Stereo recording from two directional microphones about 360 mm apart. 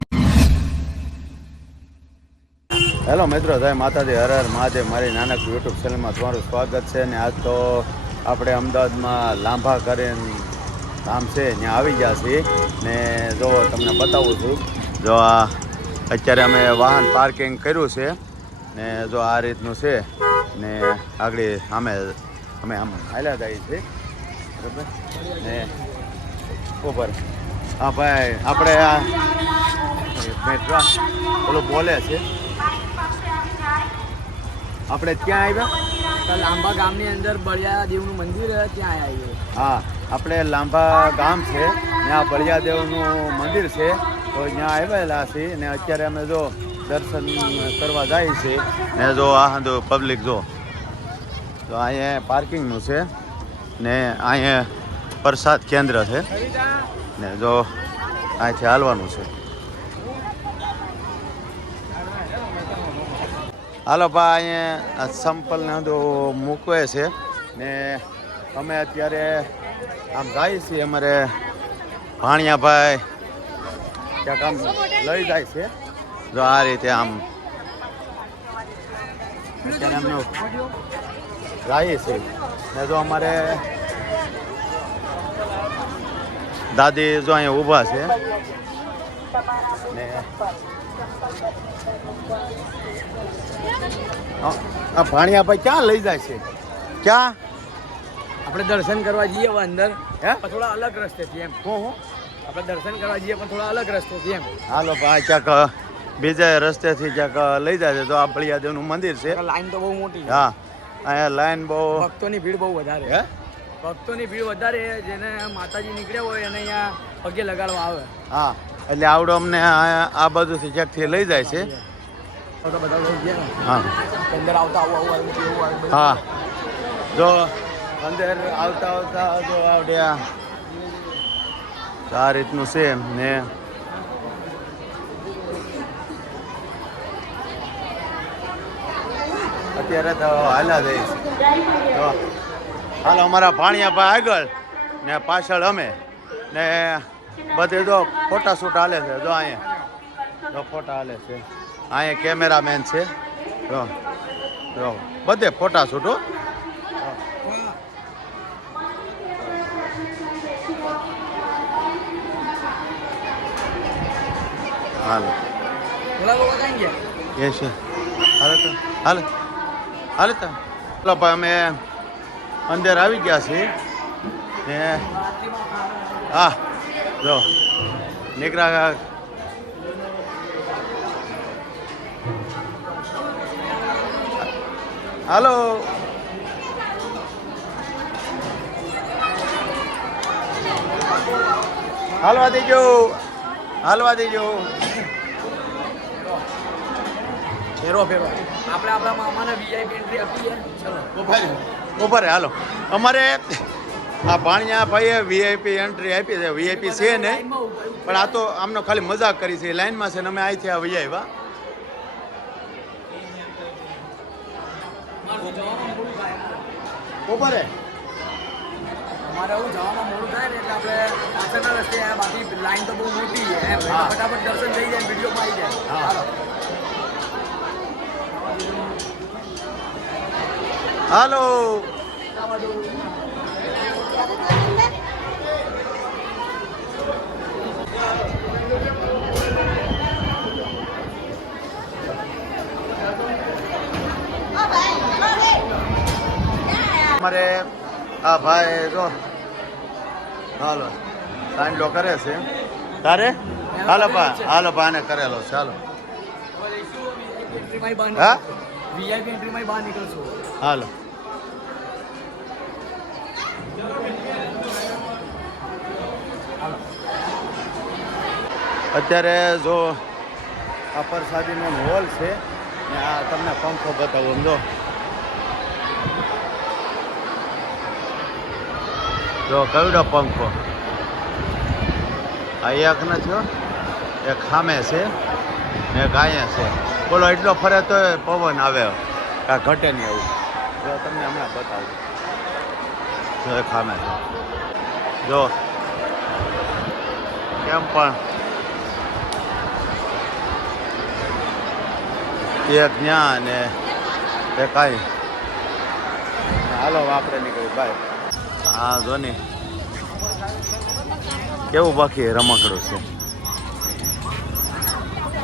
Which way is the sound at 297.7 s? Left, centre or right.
Centre.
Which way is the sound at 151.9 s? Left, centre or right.
Centre.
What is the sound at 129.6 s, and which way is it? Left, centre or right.
A man's voice, right.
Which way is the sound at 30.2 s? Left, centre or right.
Centre.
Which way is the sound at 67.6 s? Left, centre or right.
Centre.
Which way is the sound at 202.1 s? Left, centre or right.
Centre.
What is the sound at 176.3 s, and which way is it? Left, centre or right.
Speech, centre.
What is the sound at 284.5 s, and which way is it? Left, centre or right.
Speech, centre.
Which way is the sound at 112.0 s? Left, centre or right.
Right.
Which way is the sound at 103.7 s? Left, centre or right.
Centre.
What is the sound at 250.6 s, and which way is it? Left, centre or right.
A man's voice, centre.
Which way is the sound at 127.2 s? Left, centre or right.
Centre.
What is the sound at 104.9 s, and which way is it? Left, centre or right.
Speech, right.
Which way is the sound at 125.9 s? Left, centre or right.
Centre.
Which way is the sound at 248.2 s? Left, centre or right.
Centre.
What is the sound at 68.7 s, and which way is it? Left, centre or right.
A man's voice, centre.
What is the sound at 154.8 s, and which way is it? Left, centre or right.
A man's voice, centre.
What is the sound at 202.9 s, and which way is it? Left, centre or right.
A man's voice, centre.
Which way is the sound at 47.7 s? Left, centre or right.
Right.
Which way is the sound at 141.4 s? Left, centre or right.
Right.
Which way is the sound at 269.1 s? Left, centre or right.
Centre.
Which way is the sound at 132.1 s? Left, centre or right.
Centre.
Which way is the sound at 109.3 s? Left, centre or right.
Centre.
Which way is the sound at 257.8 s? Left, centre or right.
Right.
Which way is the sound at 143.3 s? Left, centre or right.
Centre.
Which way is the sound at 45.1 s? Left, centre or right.
Centre.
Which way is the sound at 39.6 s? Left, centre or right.
Centre.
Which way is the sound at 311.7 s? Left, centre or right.
Centre.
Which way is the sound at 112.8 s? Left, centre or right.
Centre.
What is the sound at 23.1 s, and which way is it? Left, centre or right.
Speech, centre.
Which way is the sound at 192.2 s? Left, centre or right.
Centre.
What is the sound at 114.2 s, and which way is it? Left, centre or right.
A man's voice, centre.